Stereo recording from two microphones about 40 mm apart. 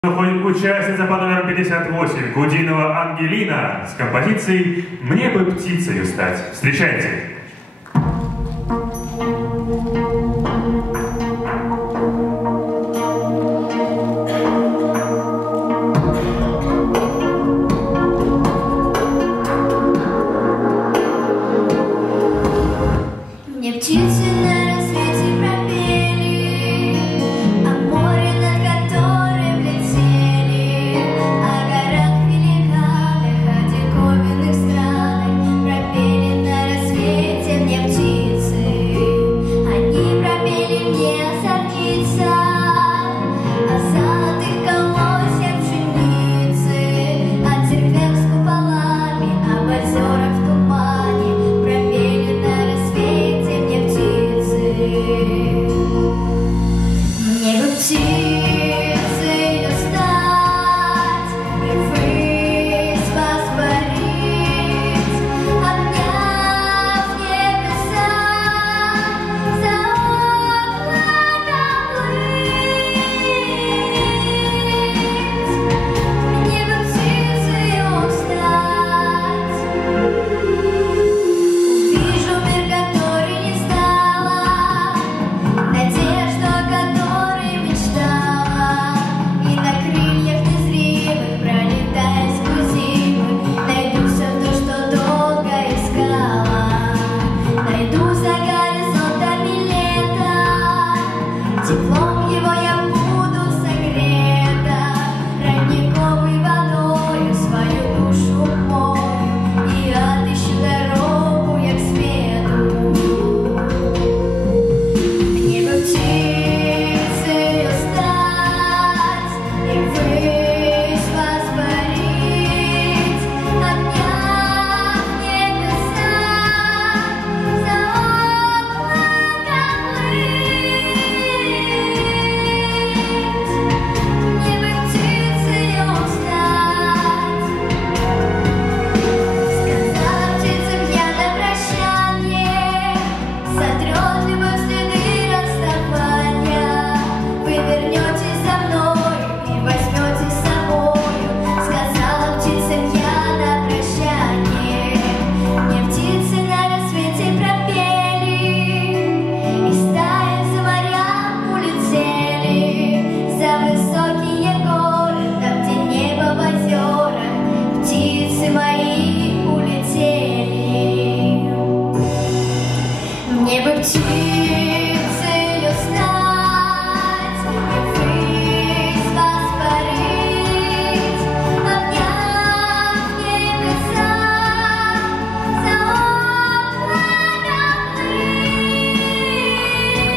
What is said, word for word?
Выходит участница под номером пятьдесят восемь, Кудинова Ангелина, с композицией «Мне бы птицею стать». Встречайте! Мне птицы на рассвете пропели, а море, над которым летели, о горах великанах, о диковинных странах, пропели на рассвете мне птицы. Они пропели мне о зорнице, о золотых колосьях пшеницы, о церквях с куполами, об озерах в тумане, пропели на рассвете мне птицы. Мне бы птицею стать, ввысь воспарить, обняв небеса, за облаком плыть. Мне бы птицею стать. Увижу мир, который не знала, надежду, о которой мечтала, и на крыльях незримых, пролетая сквозь зимы, найду все то, что долго искала. Найду за горизонтами лета, теплом его я буду согрета, родниковой водою свою душу мою, и отыщу дорогу я к свету. Мне бы птицею стать и ввысь воспарить, обняв небеса, за облаком плыть. Мне бы птицею стать. Сказала птицам я на прощанье, сотрет любовь следы расставания. Вы вернетесь за мною и возьмете с собою. Сказала птицам я на прощанье. Мне птицы на рассвете пропели, и стаи за морям улетели, за высокие горы, там, где небо в озерах, птицы мои улетели. Мне бы птицею стать и ввысь воспарить, обняв небеса, за облаком плыть.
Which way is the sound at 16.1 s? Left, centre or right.
Left.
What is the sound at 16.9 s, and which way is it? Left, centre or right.
Music, right.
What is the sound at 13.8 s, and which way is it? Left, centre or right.
Music, left.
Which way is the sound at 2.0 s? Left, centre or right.
Right.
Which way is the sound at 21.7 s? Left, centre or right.
Centre.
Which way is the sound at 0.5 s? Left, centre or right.
Right.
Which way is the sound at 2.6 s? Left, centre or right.
Centre.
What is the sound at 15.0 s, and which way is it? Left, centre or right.
Music, right.